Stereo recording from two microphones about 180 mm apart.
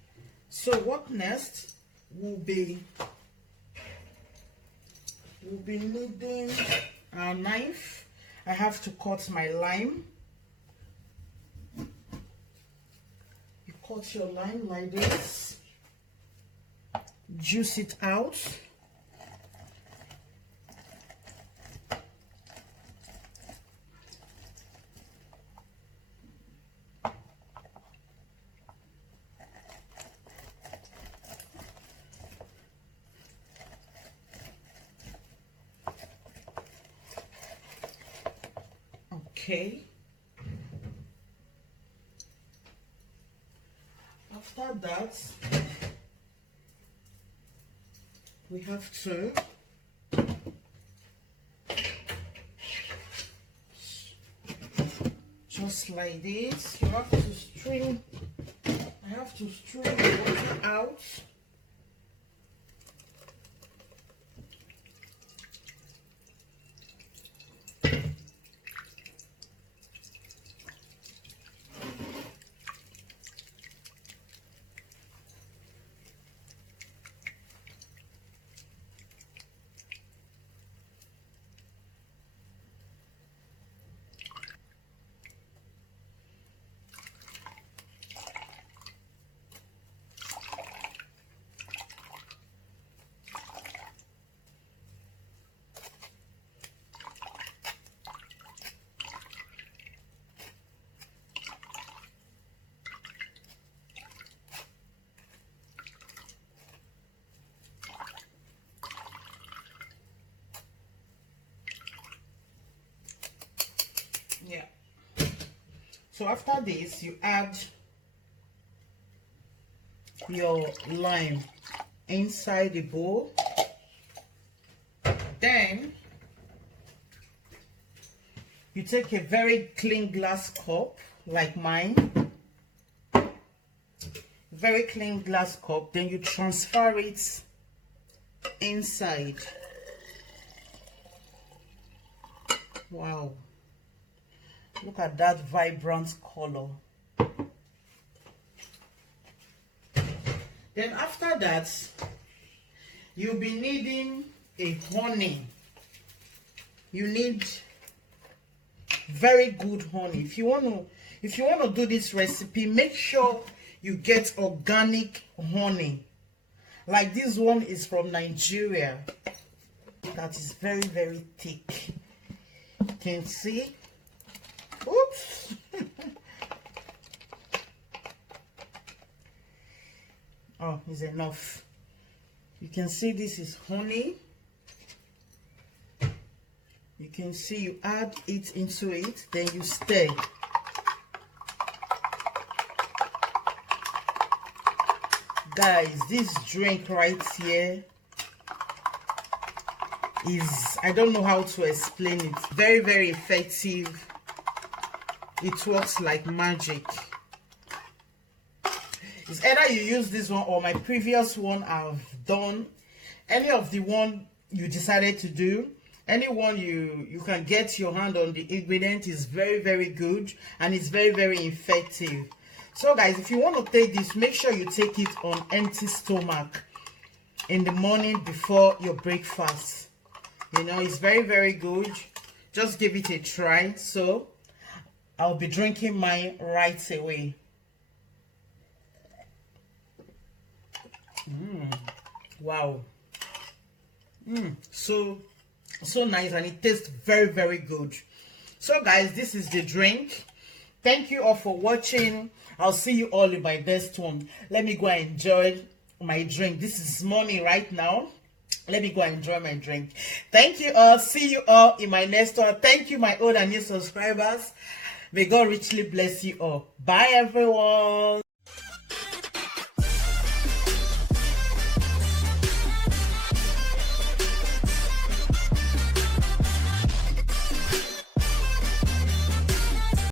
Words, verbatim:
So what next? We'll be we'll be needing our knife. I have to cut my lime. You cut your lime like this, juice it out. Okay. After that, we have to just like this. You have to strain. I have to strain the water out. Yeah. So after this, you add your lime inside the bowl. Then you take a very clean glass cup like mine, very clean glass cup. Then you transfer it inside. Wow. Look at that vibrant color. Then after that, you'll be needing a honey. You need very good honey. If you want to, if you want to do this recipe, make sure you get organic honey. Like this one is from Nigeria. That is very, very thick. You can see. Oops. Oh, it's enough. You can see this is honey. You can see you add it into it, then you stir. Guys, this drink right here is, I don't know how to explain it. Very, very effective. It works like magic. It's either you use this one or my previous one I've done. Any of the one you decided to do, anyone you you can get your hand on the ingredient is very, very good and it's very, very effective. So guys, if you want to take this, make sure you take it on empty stomach in the morning before your breakfast. You know, it's very, very good. Just give it a try. So I'll be drinking mine right away. Mm. Wow. Mm. So, so nice, and it tastes very, very good. So guys, this is the drink. Thank you all for watching. I'll see you all in my next one. Let me go and enjoy my drink. This is morning right now. Let me go and enjoy my drink. Thank you all. See you all in my next one. Thank you, my old and new subscribers. May God richly bless you all. Bye, everyone.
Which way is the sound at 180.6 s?
50° left (ahead or behind).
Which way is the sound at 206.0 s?
65° left (ahead or behind).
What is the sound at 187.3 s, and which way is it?
Speech, 60° left (ahead or behind).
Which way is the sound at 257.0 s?
50° left (ahead or behind).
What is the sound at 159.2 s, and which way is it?
Speech, 55° left (ahead or behind).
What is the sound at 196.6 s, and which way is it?
Speech, 55° left (ahead or behind).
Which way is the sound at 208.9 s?
50° left (ahead or behind).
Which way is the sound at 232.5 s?
65° left (ahead or behind).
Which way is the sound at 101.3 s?
5° left (ahead or behind).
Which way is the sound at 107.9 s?
5° left (ahead or behind).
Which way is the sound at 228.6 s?
50° left (ahead or behind).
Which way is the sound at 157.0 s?
65° left (ahead or behind).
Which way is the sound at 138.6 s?
55° left (ahead or behind).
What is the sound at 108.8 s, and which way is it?
Drip, 5° left (ahead or behind).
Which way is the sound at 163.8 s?
70° left (ahead or behind).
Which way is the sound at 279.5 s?
Centre (ahead or behind).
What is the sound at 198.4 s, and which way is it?
Music, 5° left (ahead or behind).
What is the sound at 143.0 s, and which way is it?
Speech, 55° left (ahead or behind).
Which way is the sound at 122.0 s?
55° left (ahead or behind).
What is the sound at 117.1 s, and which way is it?
Speech, 50° left (ahead or behind).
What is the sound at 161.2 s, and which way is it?
Speech, 50° left (ahead or behind).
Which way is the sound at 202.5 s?
65° left (ahead or behind).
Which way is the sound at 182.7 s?
50° left (ahead or behind).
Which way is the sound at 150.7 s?
80° left.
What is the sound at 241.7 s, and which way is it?
Dishes, 15° left (ahead or behind).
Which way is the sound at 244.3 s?
65° left (ahead or behind).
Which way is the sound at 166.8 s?
45° left (ahead or behind).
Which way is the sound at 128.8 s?
50° left (ahead or behind).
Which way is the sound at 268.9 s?
Centre (ahead or behind).